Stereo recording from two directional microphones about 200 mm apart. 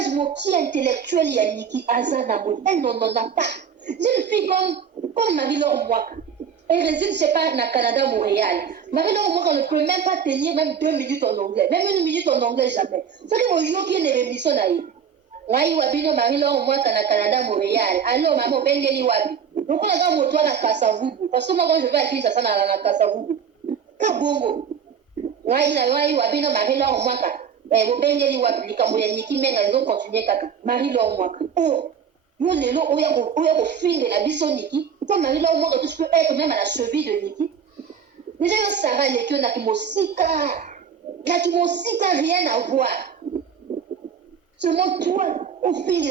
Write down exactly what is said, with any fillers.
qui intellectuel Yaniki Azana, elle n'en a pas. Une fille comme, comme Marie-Laure Moi, elle réside, je sais pas, au Canada, Montréal. Marie-Laure Moi, on ne peut même pas tenir même deux minutes en anglais, même une minute en anglais, jamais. C'est que mon jour qui est une émission d'ailleurs. Waï Wabino, Marie-Laure Moi, au Canada, Montréal. Alors, maman, Bengeli Wabi. Donc, on a un moto à la Kassavou. Parce que moi, quand je vais à Kinshasa, ça à la Kassavou. Kabongo. Waï Wabino, Marie-Laure Moi, eh, vous Bengeli Wabi, les Camerounais qui mènent, ils ont continué Kaka. Marie-Laure Moi. Oh. Nous, les lots, où il y a au fil de la vie de Niki, comme Marie-Laure Moi, tout peut être même à la cheville de Niki. Déjà, il y a Sarah Lekio, n'a qui m'ossika. N'a qui m'ossika, rien à voir. Seulement toi, au fil de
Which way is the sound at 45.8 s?
60° right (ahead or behind).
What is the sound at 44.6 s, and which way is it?
A woman's voice, 60° right (ahead or behind).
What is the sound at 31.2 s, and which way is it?
A child's voice, 40° right (ahead or behind).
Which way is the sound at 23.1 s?
35° right (ahead or behind).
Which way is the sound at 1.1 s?
60° right (ahead or behind).